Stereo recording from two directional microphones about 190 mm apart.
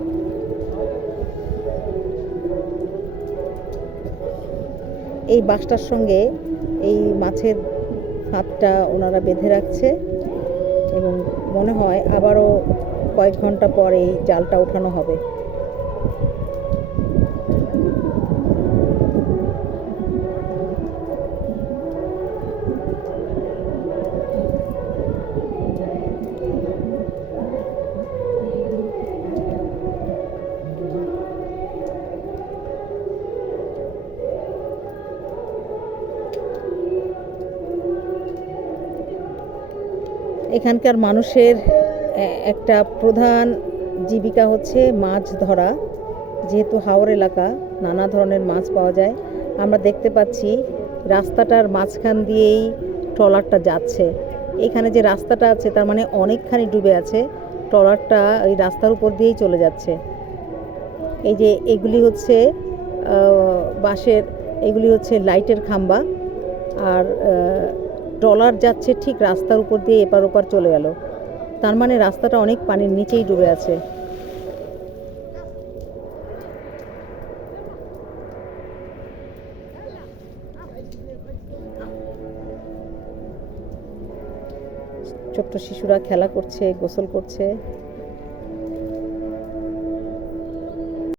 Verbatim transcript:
এই বাঁশটার সঙ্গে এই মাছের ফাঁদটা ওনারা বেঁধে রাখছে এবং মনে হয় আবারও কয়েক ঘন্টা পরে এই জালটা ওঠানো হবে। এখানকার মানুষের একটা প্রধান জীবিকা হচ্ছে মাছ ধরা। যেহেতু হাওর এলাকা, নানা ধরনের মাছ পাওয়া যায়। আমরা দেখতে পাচ্ছি রাস্তাটার মাঝখান দিয়েই ট্রলারটা যাচ্ছে। এখানে যে রাস্তাটা আছে তার মানে অনেকখানি ডুবে আছে, ট্রলারটা ওই রাস্তার উপর দিয়েই চলে যাচ্ছে। এই যে এগুলি হচ্ছে বাঁশের, এগুলি হচ্ছে লাইটের খাম্বা, আর ট্রলার যাচ্ছে ঠিক রাস্তার উপর দিয়ে এপার ওপার চলে গেল। তার মানে রাস্তাটা অনেক পানির নিচেই ডুবে আছে। ছোট্ট শিশুরা খেলা করছে, গোসল করছে।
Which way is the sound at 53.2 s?
25° left (ahead or behind).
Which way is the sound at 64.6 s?
20° left (ahead or behind).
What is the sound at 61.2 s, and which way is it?
A woman's voice, 20° left (ahead or behind).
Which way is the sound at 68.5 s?
20° left (ahead or behind).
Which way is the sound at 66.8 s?
30° left (ahead or behind).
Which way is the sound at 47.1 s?
50° left (ahead or behind).